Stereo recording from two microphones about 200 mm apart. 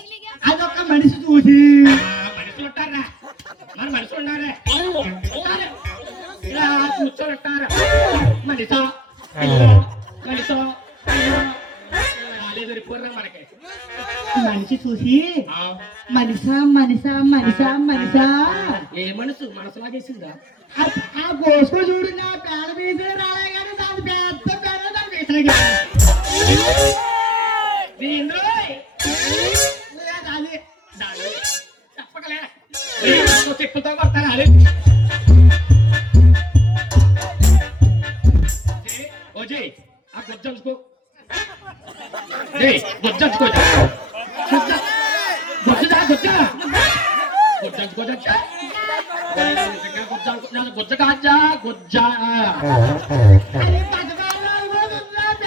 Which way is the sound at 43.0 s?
40° left (ahead or behind).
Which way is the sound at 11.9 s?
40° left (ahead or behind).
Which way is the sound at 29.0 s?
45° left (ahead or behind).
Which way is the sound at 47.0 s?
35° right (ahead or behind).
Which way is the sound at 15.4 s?
40° left (ahead or behind).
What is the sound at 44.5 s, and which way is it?
Run, 45° left (ahead or behind).